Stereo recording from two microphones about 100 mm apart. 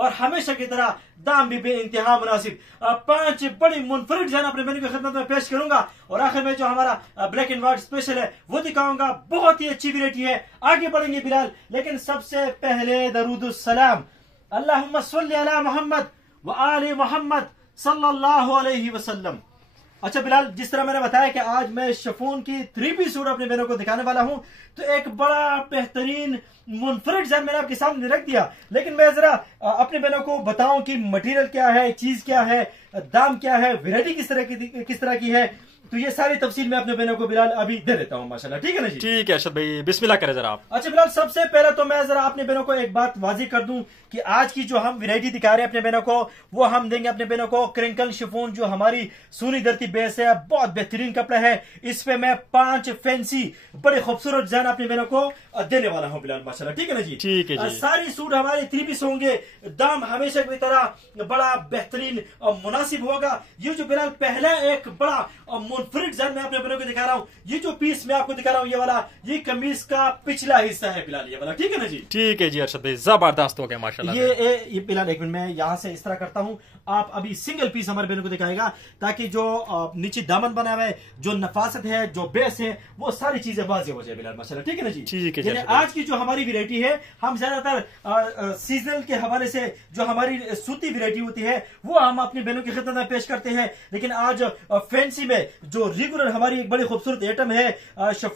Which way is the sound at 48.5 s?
15° right (ahead or behind).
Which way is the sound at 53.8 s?
5° right (ahead or behind).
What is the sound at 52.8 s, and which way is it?
Speech, 20° right (ahead or behind).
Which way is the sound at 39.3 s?
20° right (ahead or behind).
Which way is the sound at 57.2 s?
10° right (ahead or behind).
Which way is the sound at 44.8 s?
Centre (ahead or behind).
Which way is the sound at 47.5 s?
25° right (ahead or behind).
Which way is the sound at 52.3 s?
5° right (ahead or behind).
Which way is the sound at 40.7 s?
5° right (ahead or behind).